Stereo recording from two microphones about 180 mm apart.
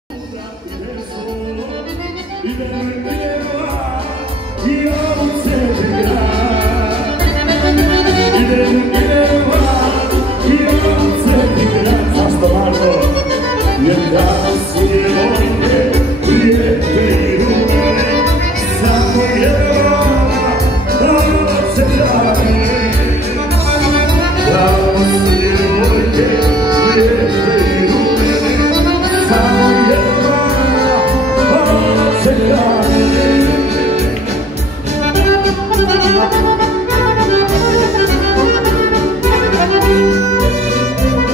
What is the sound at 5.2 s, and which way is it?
Music, 30° right (ahead or behind).